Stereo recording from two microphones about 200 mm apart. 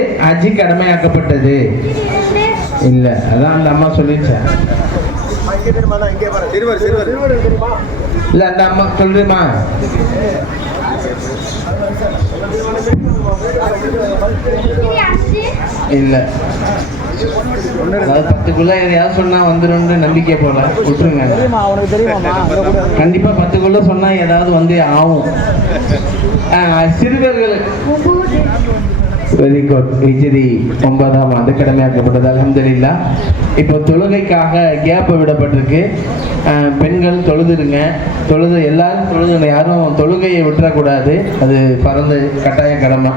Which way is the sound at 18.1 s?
50° left (ahead or behind).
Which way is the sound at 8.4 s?
60° left (ahead or behind).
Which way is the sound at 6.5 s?
20° left (ahead or behind).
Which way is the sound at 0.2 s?
60° left (ahead or behind).